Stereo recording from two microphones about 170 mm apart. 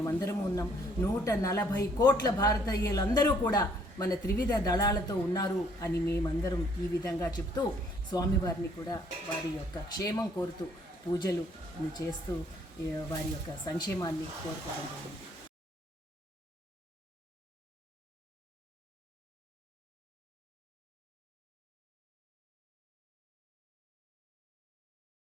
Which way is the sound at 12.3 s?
20° left (ahead or behind).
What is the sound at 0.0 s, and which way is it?
Speech, 20° left (ahead or behind).